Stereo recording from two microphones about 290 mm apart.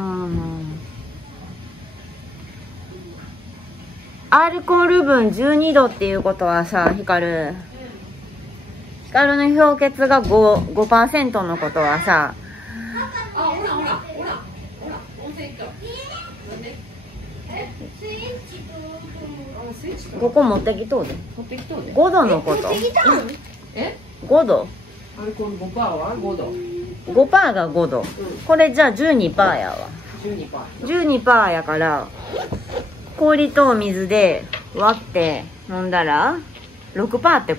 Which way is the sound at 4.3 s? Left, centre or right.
Centre.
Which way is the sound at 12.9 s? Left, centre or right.
Right.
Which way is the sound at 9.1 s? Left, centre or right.
Centre.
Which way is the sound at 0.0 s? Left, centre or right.
Centre.